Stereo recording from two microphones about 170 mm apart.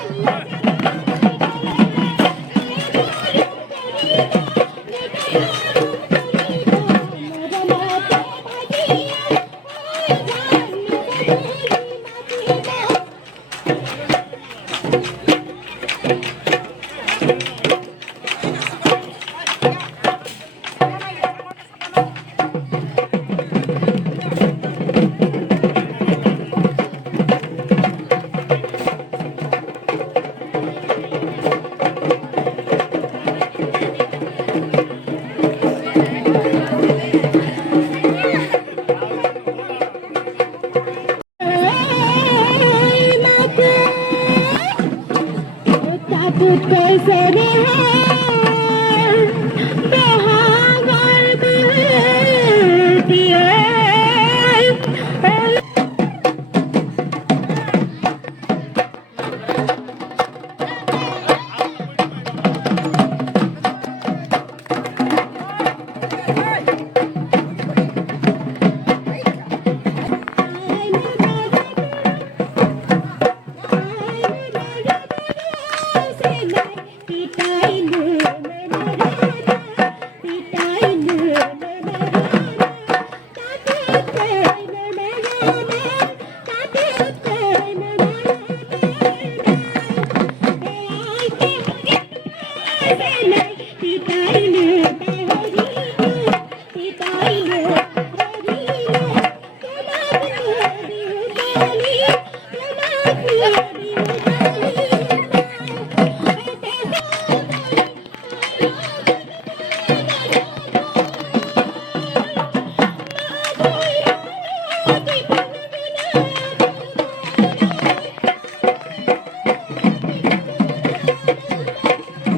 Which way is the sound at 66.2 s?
40° left (ahead or behind).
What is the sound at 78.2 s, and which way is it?
Music, 5° left (ahead or behind).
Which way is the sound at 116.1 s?
25° left (ahead or behind).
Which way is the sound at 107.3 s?
45° left (ahead or behind).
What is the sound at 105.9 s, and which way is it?
Music, centre (ahead or behind).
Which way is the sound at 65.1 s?
25° left (ahead or behind).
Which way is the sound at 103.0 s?
Centre (ahead or behind).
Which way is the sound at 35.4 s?
40° left (ahead or behind).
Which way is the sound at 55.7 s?
40° left (ahead or behind).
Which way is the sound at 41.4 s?
20° left (ahead or behind).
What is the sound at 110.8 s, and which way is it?
Music, 30° left (ahead or behind).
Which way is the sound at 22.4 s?
35° left (ahead or behind).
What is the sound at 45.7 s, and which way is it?
Vehicle, 30° left (ahead or behind).